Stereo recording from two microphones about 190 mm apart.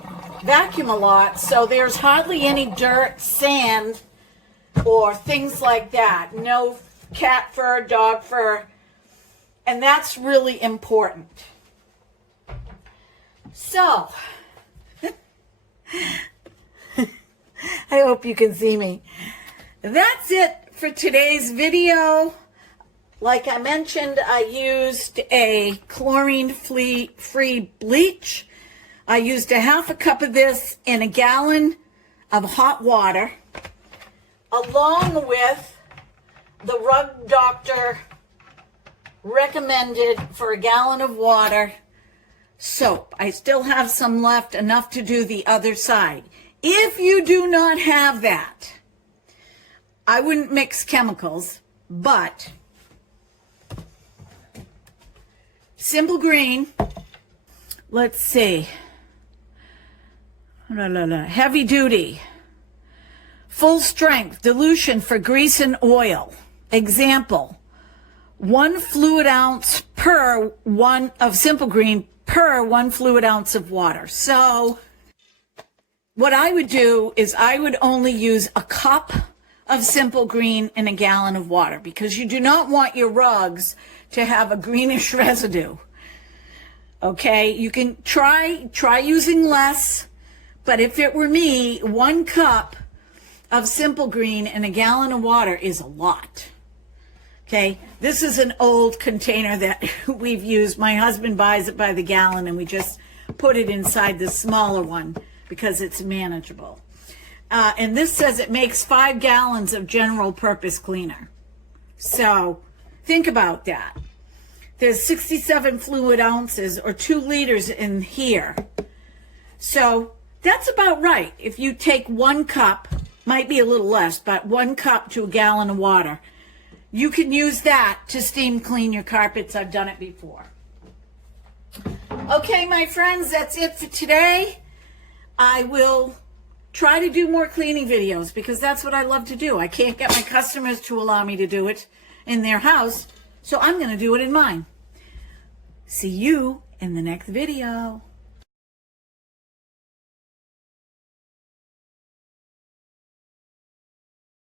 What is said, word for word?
vacuum a lot, so there's hardly any dirt, sand, or things like that. No cat fur, dog fur, and that's really important. So, I hope you can see me. That's it for today's video. Like I mentioned, I used a chlorine-free bleach. I used a half a cup of this in a gallon of hot water, along with the Rug Doctor recommended for a gallon of water soap. I still have some left, enough to do the other side. If you do not have that, I wouldn't mix chemicals, but Simple Green, let's see, la, la, la. Heavy Duty, full strength dilution for grease and oil. Example, one fluid ounce per one of Simple Green per one fluid ounce of water. So what I would do is I would only use a cup of Simple Green in a gallon of water, because you do not want your rugs to have a greenish residue. Okay, you can try try using less, but if it were me, one cup of Simple Green in a gallon of water is a lot. Okay, this is an old container that we've used. My husband buys it by the gallon, and we just put it inside the smaller one because it's manageable. Uh, and this says it makes five gallons of general purpose cleaner. So think about that. There's sixty-seven fluid ounces or two liters in here. So that's about right. If you take one cup, might be a little less, but one cup to a gallon of water, you can use that to steam clean your carpets. I've done it before. Okay, my friends, that's it for today. I will try to do more cleaning videos because that's what I love to do. I can't get my customers to allow me to do it in their house, so I'm going to do it in mine. See you in the next video.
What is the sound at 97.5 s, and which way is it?
A woman's voice, 45° right (ahead or behind).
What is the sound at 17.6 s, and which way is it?
Speech, 15° right (ahead or behind).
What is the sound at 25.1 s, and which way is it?
Speech, 50° right (ahead or behind).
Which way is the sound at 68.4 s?
50° right (ahead or behind).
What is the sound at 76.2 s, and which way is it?
A woman's voice, 55° right (ahead or behind).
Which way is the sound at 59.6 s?
45° right (ahead or behind).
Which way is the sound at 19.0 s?
35° right (ahead or behind).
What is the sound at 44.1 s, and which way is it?
A woman's voice, 50° right (ahead or behind).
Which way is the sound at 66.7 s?
50° right (ahead or behind).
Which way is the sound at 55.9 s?
45° right (ahead or behind).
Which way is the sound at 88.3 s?
45° right (ahead or behind).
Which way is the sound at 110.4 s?
40° right (ahead or behind).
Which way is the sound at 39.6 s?
25° right (ahead or behind).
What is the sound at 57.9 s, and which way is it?
Speech, 45° right (ahead or behind).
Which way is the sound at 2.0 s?
35° right (ahead or behind).